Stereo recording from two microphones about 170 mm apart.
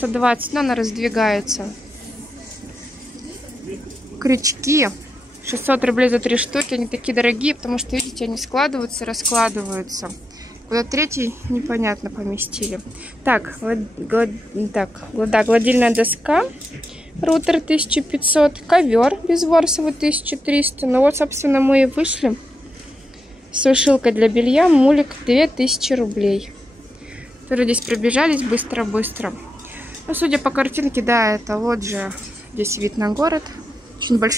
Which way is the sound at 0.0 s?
5° right (ahead or behind).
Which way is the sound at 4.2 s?
20° right (ahead or behind).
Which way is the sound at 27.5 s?
5° right (ahead or behind).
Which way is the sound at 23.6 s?
5° right (ahead or behind).